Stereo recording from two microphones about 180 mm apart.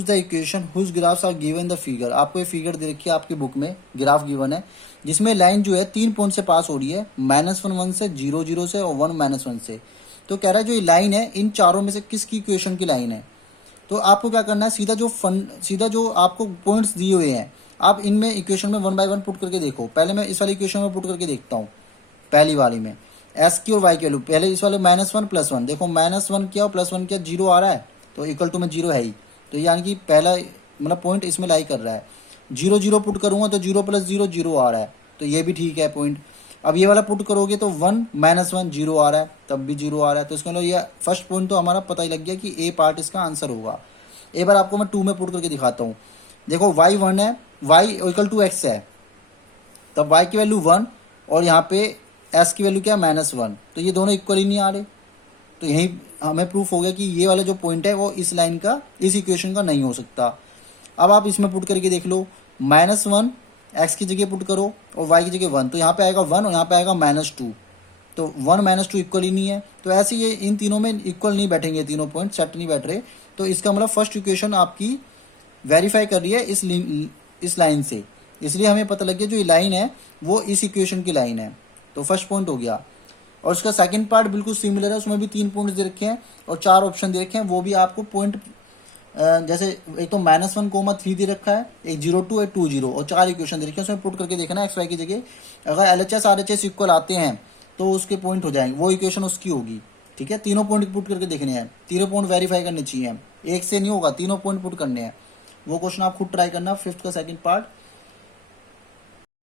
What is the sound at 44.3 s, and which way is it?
Speech, 35° left (ahead or behind).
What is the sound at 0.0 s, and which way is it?
Speech, 45° left (ahead or behind).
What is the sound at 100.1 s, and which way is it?
Speech, 40° left (ahead or behind).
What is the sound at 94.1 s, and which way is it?
Speech, 30° left (ahead or behind).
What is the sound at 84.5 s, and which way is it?
Speech, 45° left (ahead or behind).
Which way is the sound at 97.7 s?
45° left (ahead or behind).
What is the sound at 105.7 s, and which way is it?
Speech, 45° left (ahead or behind).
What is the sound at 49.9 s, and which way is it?
Speech, 40° left (ahead or behind).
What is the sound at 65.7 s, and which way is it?
Speech, 40° left (ahead or behind).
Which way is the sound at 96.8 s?
30° left (ahead or behind).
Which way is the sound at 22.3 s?
35° left (ahead or behind).